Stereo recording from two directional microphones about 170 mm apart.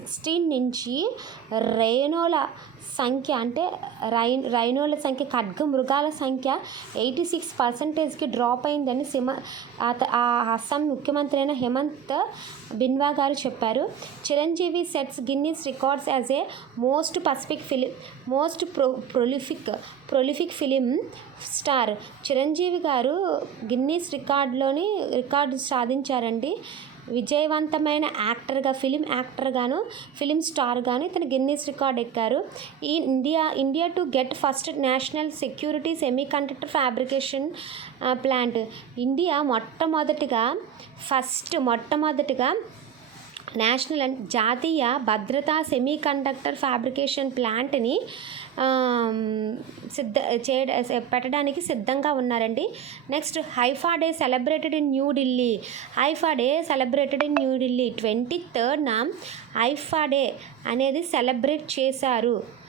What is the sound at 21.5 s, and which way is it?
A woman's voice, 30° right (ahead or behind).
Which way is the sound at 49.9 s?
35° right (ahead or behind).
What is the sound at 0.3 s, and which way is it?
A woman's voice, 25° right (ahead or behind).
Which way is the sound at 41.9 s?
35° right (ahead or behind).